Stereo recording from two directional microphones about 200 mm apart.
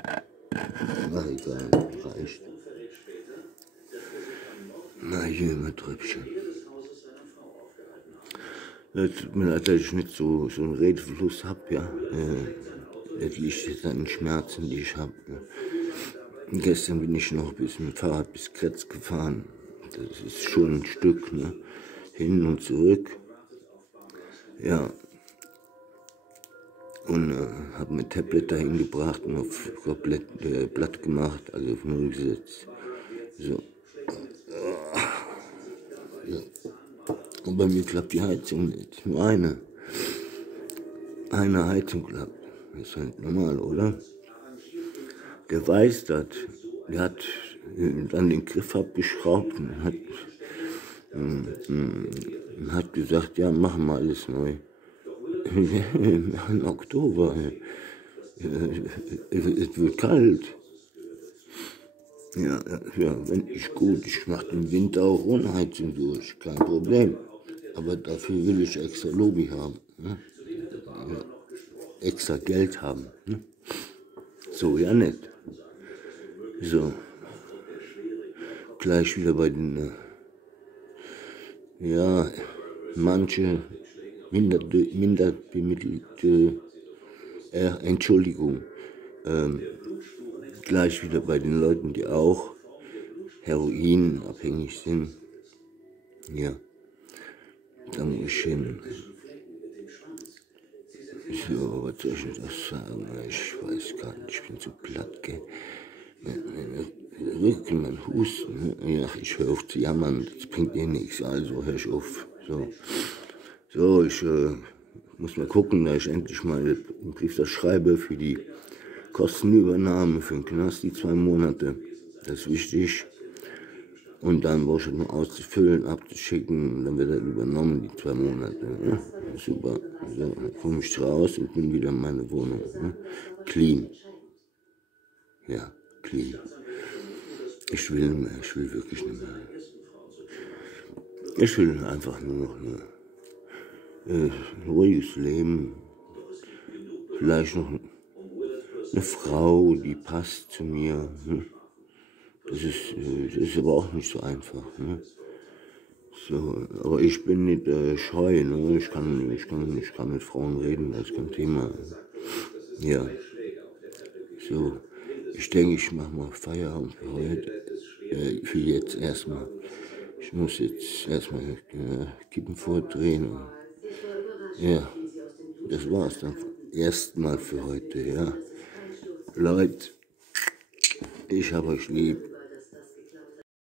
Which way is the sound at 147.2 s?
15° right (ahead or behind).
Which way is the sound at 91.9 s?
15° right (ahead or behind).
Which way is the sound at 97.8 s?
15° right (ahead or behind).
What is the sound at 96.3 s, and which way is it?
Speech, 15° right (ahead or behind).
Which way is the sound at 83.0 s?
15° right (ahead or behind).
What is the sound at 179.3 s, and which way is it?
Scissors, 15° right (ahead or behind).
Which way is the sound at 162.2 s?
10° right (ahead or behind).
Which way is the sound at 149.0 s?
15° right (ahead or behind).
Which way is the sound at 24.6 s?
10° right (ahead or behind).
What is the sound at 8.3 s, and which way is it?
Speech, 5° right (ahead or behind).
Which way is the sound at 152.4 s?
15° right (ahead or behind).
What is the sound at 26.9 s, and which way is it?
Speech, 10° right (ahead or behind).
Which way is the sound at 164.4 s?
15° right (ahead or behind).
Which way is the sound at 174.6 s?
20° right (ahead or behind).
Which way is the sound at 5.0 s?
15° right (ahead or behind).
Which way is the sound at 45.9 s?
10° right (ahead or behind).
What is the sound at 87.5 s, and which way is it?
Speech, 15° right (ahead or behind).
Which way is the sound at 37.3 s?
20° right (ahead or behind).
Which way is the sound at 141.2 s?
5° right (ahead or behind).